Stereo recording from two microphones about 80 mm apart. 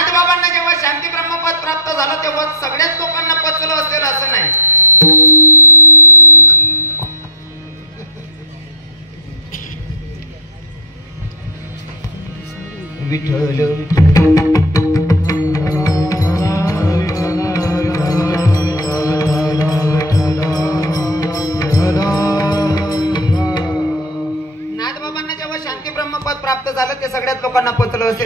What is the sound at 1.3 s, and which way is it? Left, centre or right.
Music, left.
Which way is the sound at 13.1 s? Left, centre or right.
Left.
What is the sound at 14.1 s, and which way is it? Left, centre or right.
Music, left.